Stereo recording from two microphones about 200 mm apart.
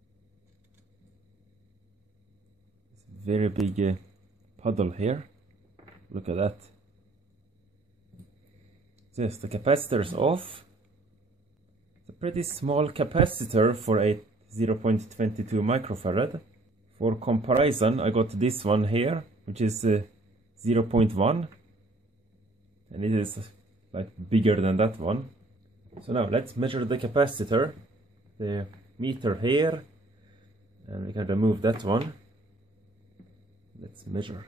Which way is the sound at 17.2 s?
30° right (ahead or behind).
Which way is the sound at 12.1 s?
30° right (ahead or behind).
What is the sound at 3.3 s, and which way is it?
Speech, 30° right (ahead or behind).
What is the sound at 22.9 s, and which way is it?
Speech, 30° right (ahead or behind).